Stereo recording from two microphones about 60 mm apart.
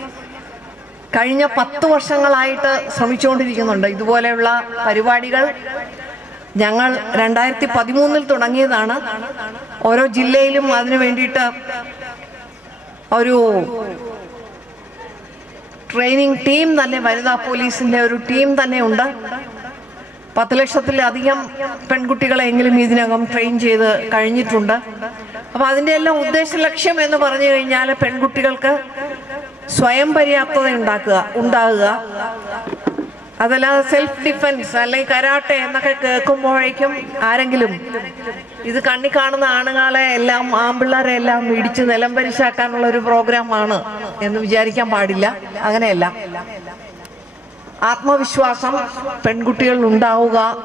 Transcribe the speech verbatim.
കഴിഞ്ഞ പത്ത് വർഷങ്ങളായിട്ട് ശ്രമിച്ചുകൊണ്ടിരിക്കുന്നുണ്ട്. ഇതുപോലെയുള്ള പരിപാടികൾ ഞങ്ങൾ രണ്ടായിരത്തി പതിമൂന്നിൽ തുടങ്ങിയതാണ്. ഓരോ ജില്ലയിലും അതിനു വേണ്ടിയിട്ട് ഒരു ട്രെയിനിങ് ടീം തന്നെ, വനിതാ പോലീസിന്റെ ഒരു ടീം തന്നെ ഉണ്ട്. പത്ത് ലക്ഷത്തിലധികം പെൺകുട്ടികളെങ്കിലും ഇതിനകം ട്രെയിൻ ചെയ്ത് കഴിഞ്ഞിട്ടുണ്ട്. അപ്പൊ അതിൻ്റെ എല്ലാം ഉദ്ദേശ ലക്ഷ്യം എന്ന് പറഞ്ഞു കഴിഞ്ഞാൽ പെൺകുട്ടികൾക്ക് സ്വയം പര്യാപ്തത ഉണ്ടാക്കുക ഉണ്ടാകുക അതല്ലാതെ സെൽഫ് ഡിഫെൻസ് അല്ലെങ്കിൽ കരാട്ടെ എന്നൊക്കെ കേൾക്കുമ്പോഴേക്കും ആരെങ്കിലും ഇത് കണ്ണി കാണുന്ന ആണുങ്ങളെ എല്ലാം ആമ്പിള്ളേരെ എല്ലാം ഇടിച്ച് നിലം പരിശാക്കാനുള്ള ഒരു പ്രോഗ്രാമാണ് എന്ന് വിചാരിക്കാൻ പാടില്ല. അങ്ങനെയല്ല. ആത്മവിശ്വാസം പെൺകുട്ടികൾ ഉണ്ടാവുക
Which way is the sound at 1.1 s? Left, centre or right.
Centre.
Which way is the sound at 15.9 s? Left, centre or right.
Right.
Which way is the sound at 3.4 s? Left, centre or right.
Right.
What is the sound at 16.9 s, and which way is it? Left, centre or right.
A man's voice, right.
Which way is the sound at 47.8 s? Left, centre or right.
Centre.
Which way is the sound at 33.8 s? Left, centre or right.
Right.